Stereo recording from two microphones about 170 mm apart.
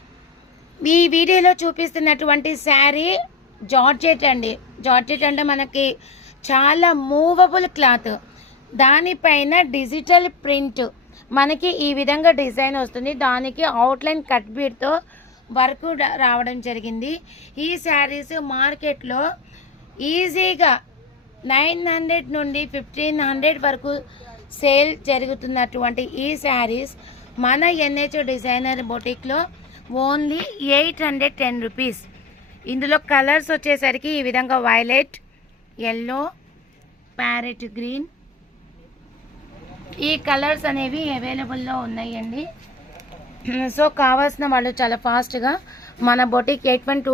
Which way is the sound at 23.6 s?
40° left (ahead or behind).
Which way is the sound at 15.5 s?
35° left (ahead or behind).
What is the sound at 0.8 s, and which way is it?
A woman's voice, 45° left (ahead or behind).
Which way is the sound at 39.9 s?
Centre (ahead or behind).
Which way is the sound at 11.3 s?
15° left (ahead or behind).